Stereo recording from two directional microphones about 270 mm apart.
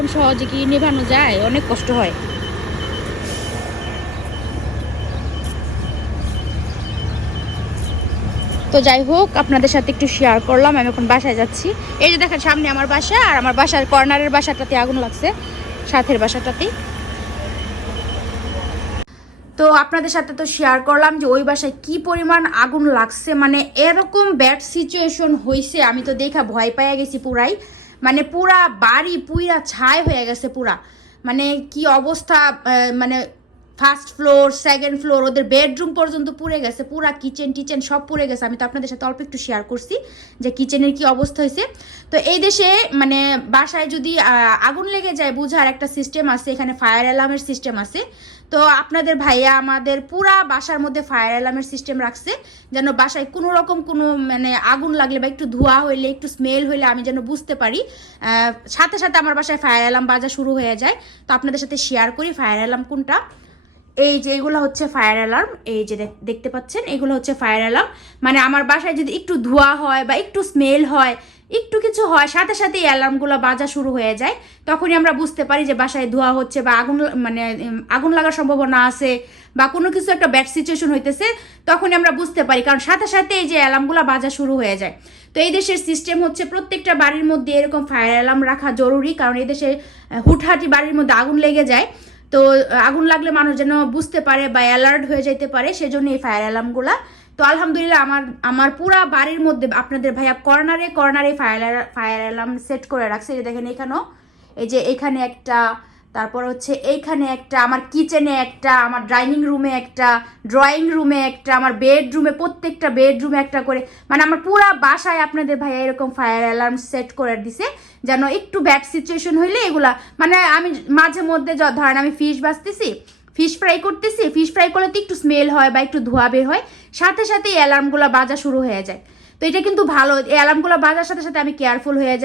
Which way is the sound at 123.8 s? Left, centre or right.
Centre.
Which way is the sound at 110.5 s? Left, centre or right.
Centre.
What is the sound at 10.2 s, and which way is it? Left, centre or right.
Speech, centre.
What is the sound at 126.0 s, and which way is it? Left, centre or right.
A woman's voice, centre.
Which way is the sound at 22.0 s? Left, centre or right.
Centre.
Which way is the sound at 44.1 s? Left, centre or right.
Centre.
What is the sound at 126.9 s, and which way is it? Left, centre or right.
A woman's voice, centre.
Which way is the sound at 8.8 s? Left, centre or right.
Centre.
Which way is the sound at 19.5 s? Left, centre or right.
Centre.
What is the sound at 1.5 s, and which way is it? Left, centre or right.
Speech, centre.